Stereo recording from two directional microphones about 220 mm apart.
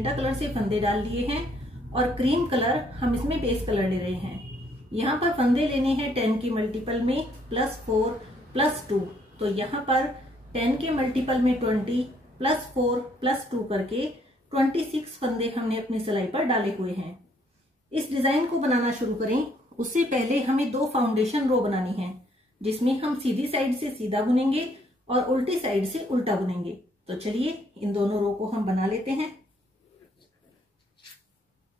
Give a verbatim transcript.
Colour से फंदे डाल लिए हैं और क्रीम कलर हम इसमें बेस कलर ले रहे हैं। यहाँ पर फंदे लेने हैं टेन की मल्टीपल में प्लस फोर प्लस टू, तो यहाँ पर टेन के मल्टीपल में twenty plus four plus two करके ट्वेंटी सिक्स फंदे हमने अपनी सिलाई पर डाले हुए हैं। इस डिजाइन को बनाना शुरू करें उससे पहले हमें दो फाउंडेशन रो बनानी है, जिसमें हम सीधी साइड से सीधा बुनेंगे और उल्टी साइड से उल्टा बुनेंगे। तो चलिए इन दोनों रो को हम बना लेते हैं।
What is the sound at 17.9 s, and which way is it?
A woman's voice, 25° right (ahead or behind).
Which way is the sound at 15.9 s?
25° right (ahead or behind).